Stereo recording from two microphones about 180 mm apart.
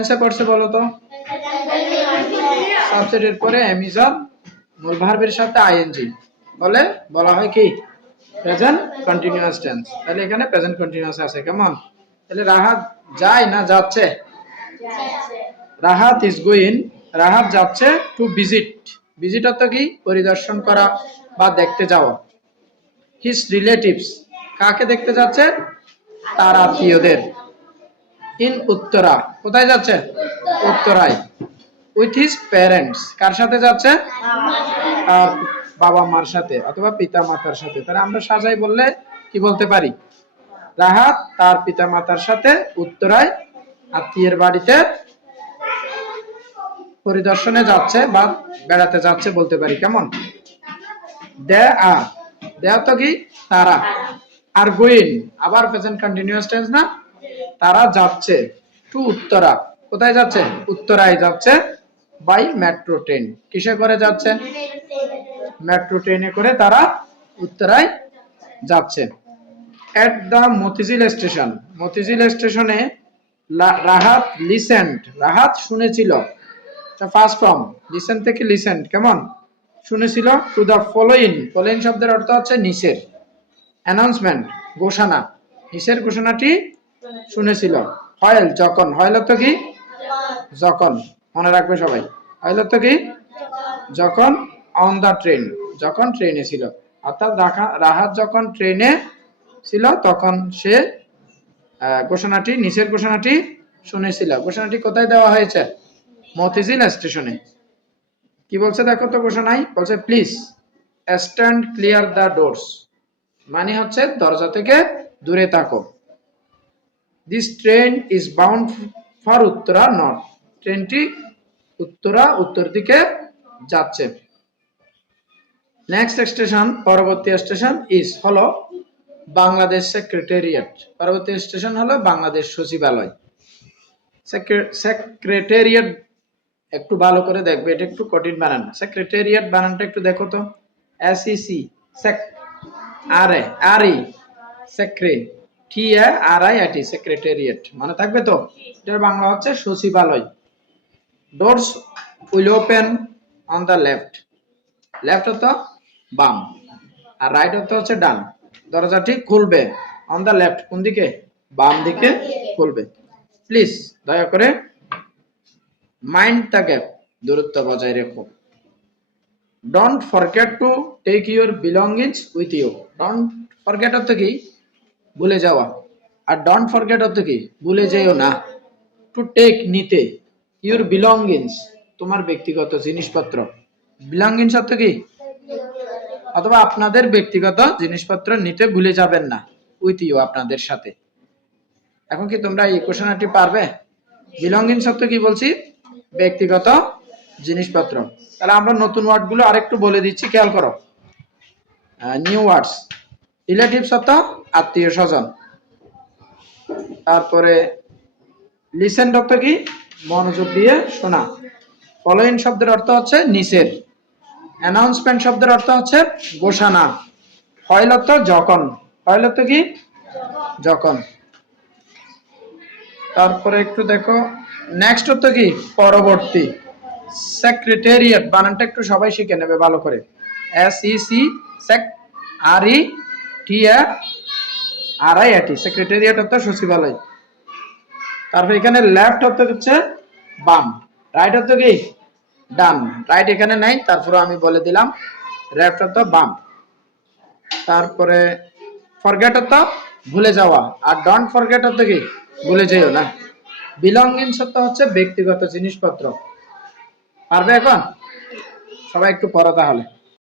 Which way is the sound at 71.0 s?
50° right (ahead or behind).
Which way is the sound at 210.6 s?
45° right (ahead or behind).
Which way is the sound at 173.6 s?
60° right (ahead or behind).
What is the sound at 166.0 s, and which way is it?
Speech, 60° right (ahead or behind).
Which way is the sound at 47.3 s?
60° right (ahead or behind).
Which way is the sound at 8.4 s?
45° right (ahead or behind).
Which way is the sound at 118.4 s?
55° right (ahead or behind).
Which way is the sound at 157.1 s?
55° right (ahead or behind).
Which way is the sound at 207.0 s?
50° right (ahead or behind).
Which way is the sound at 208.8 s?
50° right (ahead or behind).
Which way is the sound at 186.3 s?
60° right (ahead or behind).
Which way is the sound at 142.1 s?
50° right (ahead or behind).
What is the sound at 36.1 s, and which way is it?
Speech, 50° right (ahead or behind).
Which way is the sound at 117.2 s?
55° right (ahead or behind).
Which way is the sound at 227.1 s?
55° right (ahead or behind).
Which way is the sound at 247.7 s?
55° right (ahead or behind).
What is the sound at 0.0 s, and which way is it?
Speech, 60° right (ahead or behind).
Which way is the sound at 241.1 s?
45° right (ahead or behind).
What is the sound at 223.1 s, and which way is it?
A man's voice, 60° right (ahead or behind).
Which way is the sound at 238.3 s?
55° right (ahead or behind).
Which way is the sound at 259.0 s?
60° right (ahead or behind).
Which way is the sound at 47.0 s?
60° right (ahead or behind).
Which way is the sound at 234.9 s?
50° right (ahead or behind).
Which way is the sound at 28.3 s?
50° right (ahead or behind).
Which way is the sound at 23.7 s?
50° right (ahead or behind).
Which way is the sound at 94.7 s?
50° right (ahead or behind).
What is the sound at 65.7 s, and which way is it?
A man's voice, 45° right (ahead or behind).